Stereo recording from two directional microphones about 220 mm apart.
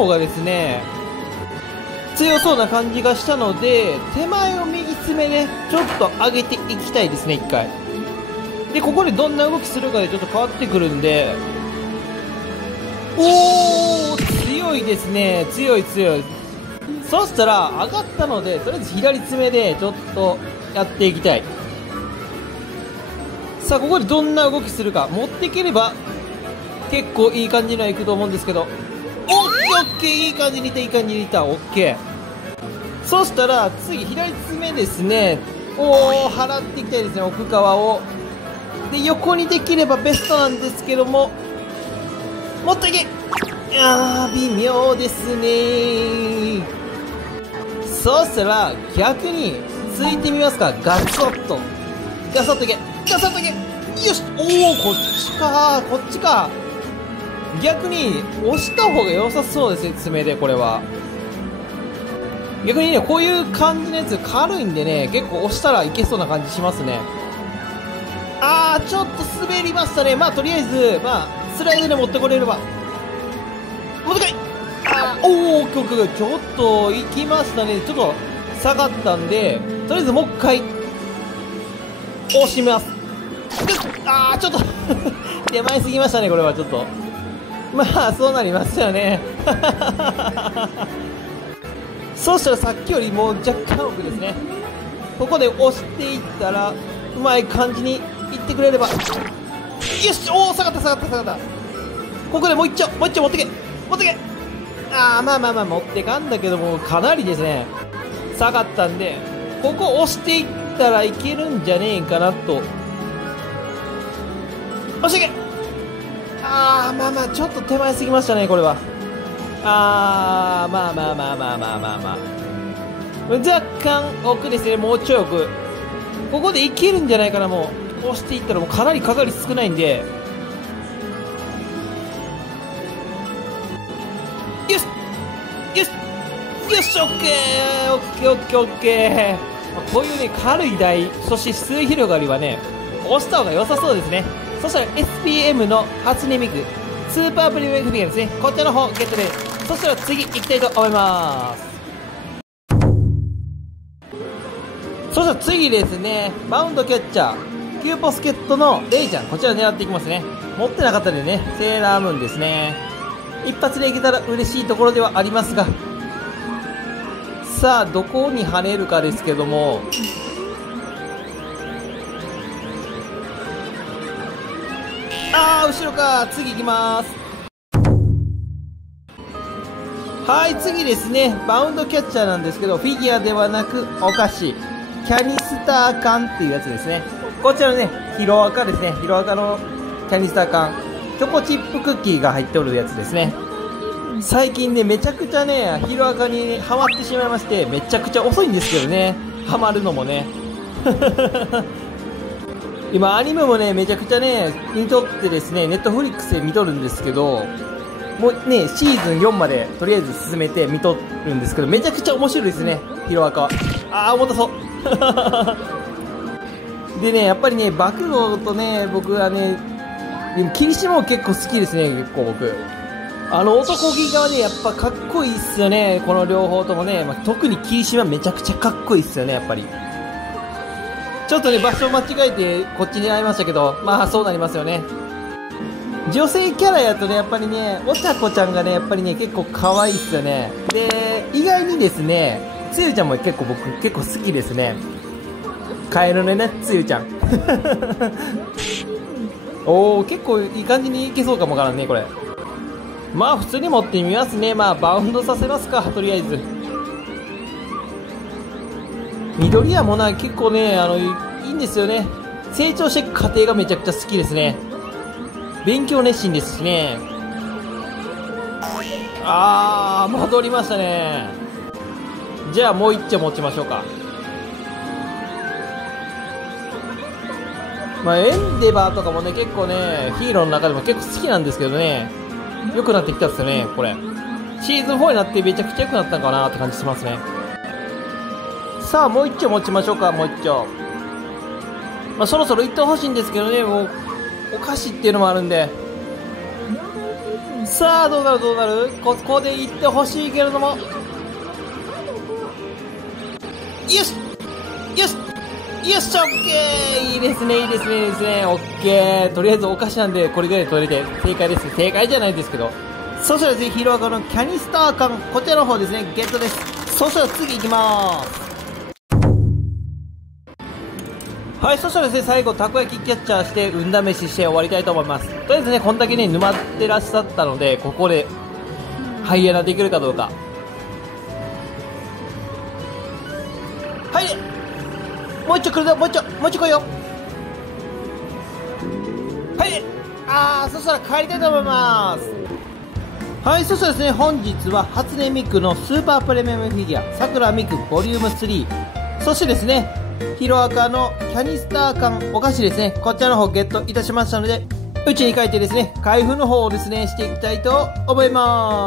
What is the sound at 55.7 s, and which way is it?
Speech, 25° left (ahead or behind).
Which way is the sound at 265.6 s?
20° left (ahead or behind).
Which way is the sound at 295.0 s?
15° left (ahead or behind).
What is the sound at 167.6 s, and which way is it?
Speech, 15° left (ahead or behind).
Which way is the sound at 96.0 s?
25° left (ahead or behind).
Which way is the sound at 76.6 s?
25° left (ahead or behind).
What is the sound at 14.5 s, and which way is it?
Speech, 25° left (ahead or behind).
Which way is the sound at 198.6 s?
Centre (ahead or behind).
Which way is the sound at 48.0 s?
20° left (ahead or behind).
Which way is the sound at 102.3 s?
25° left (ahead or behind).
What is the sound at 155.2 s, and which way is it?
Speech, 20° left (ahead or behind).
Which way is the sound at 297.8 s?
25° left (ahead or behind).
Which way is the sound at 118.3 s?
20° left (ahead or behind).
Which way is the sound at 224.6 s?
15° left (ahead or behind).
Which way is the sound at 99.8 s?
Centre (ahead or behind).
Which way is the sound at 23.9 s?
20° left (ahead or behind).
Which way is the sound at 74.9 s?
20° left (ahead or behind).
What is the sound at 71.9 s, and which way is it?
Speech, 25° left (ahead or behind).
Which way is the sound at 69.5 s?
25° left (ahead or behind).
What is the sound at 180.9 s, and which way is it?
Speech, 25° left (ahead or behind).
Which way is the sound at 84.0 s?
25° left (ahead or behind).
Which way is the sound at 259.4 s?
15° left (ahead or behind).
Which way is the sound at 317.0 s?
30° left (ahead or behind).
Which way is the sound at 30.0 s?
30° left (ahead or behind).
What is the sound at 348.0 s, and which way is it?
Speech, centre (ahead or behind).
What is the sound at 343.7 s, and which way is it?
Speech, 25° left (ahead or behind).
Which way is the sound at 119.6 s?
25° left (ahead or behind).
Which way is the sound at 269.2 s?
20° left (ahead or behind).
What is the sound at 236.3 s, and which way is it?
Speech, 15° left (ahead or behind).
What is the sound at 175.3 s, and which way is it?
Speech, 15° left (ahead or behind).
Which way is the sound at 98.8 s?
Centre (ahead or behind).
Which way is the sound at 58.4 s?
Centre (ahead or behind).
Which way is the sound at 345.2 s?
25° left (ahead or behind).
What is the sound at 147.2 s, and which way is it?
Speech, 30° left (ahead or behind).